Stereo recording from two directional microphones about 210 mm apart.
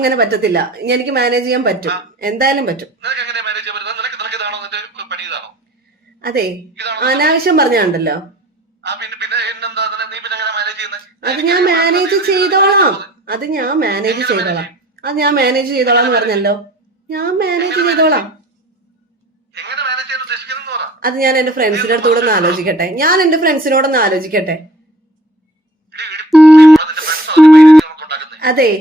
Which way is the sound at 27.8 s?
50° right (ahead or behind).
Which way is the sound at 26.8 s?
55° right (ahead or behind).